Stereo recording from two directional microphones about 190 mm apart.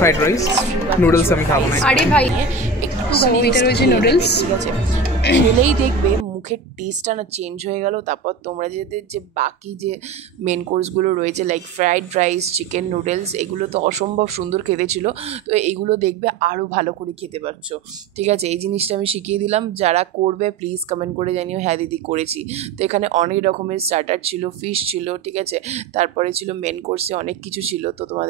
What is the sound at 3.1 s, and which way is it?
A woman's voice, 55° left (ahead or behind).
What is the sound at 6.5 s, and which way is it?
Speech, 40° right (ahead or behind).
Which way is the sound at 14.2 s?
40° right (ahead or behind).